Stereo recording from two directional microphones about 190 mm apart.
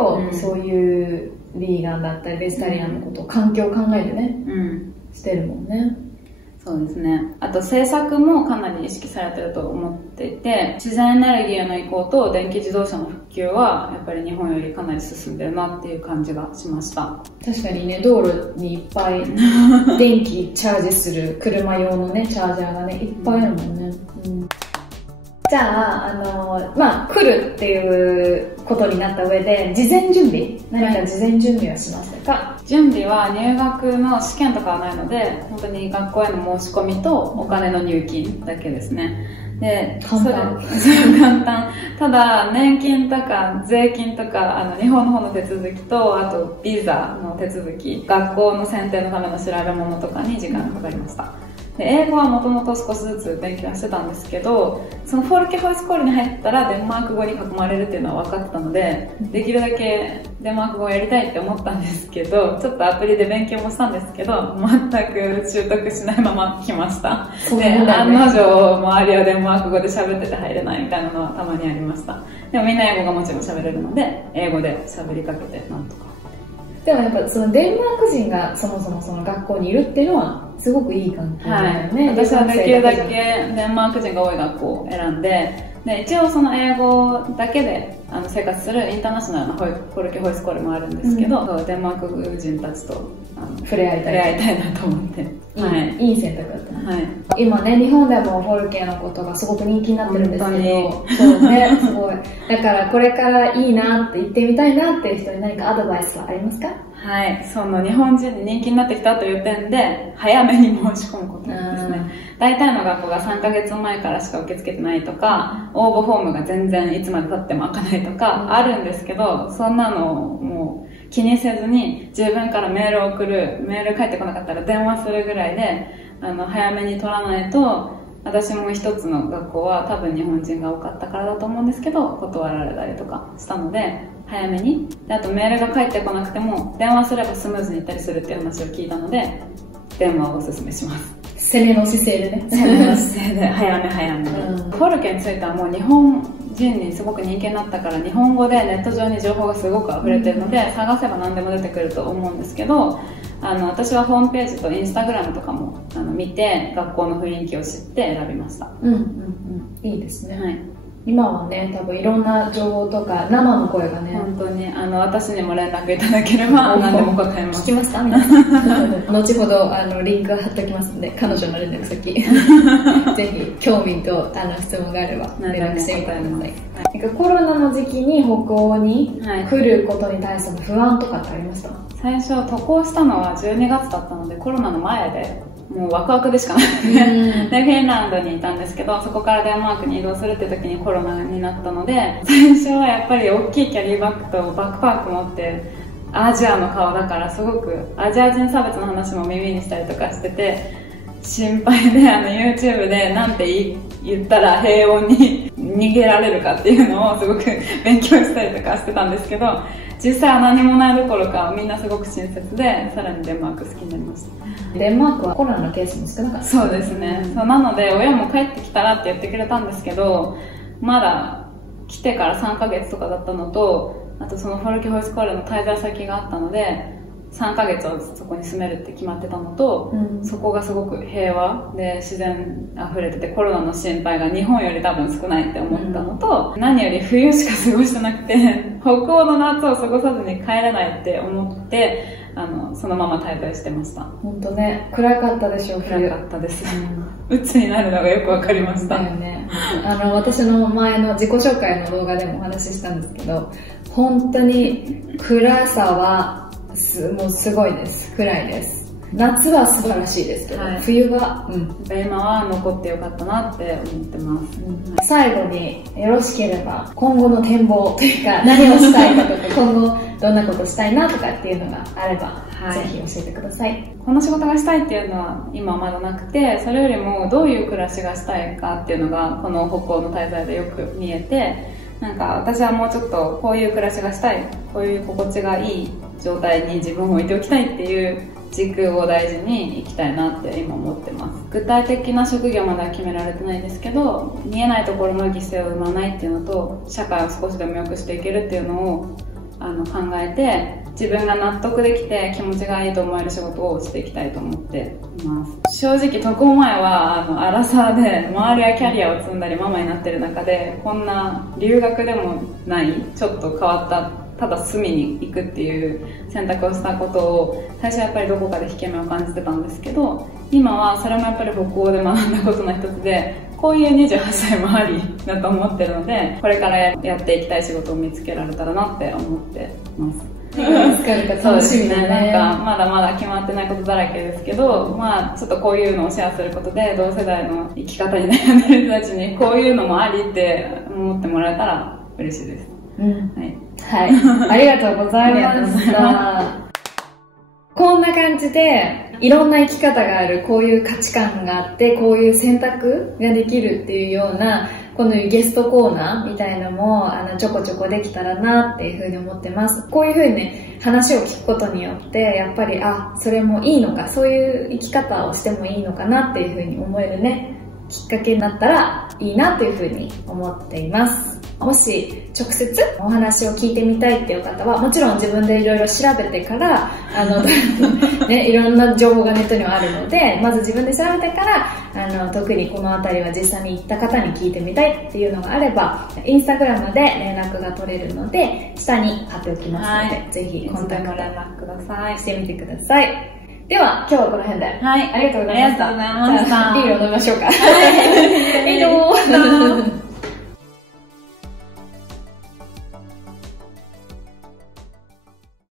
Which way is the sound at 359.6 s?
10° left (ahead or behind).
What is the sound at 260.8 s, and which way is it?
A woman's voice, 15° left (ahead or behind).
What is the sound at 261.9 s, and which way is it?
Speech, centre (ahead or behind).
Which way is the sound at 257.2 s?
15° left (ahead or behind).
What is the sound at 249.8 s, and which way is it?
A woman's voice, 10° left (ahead or behind).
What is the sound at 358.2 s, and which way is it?
A woman's voice, 10° left (ahead or behind).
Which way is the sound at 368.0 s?
10° left (ahead or behind).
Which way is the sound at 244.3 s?
10° left (ahead or behind).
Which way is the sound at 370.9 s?
15° left (ahead or behind).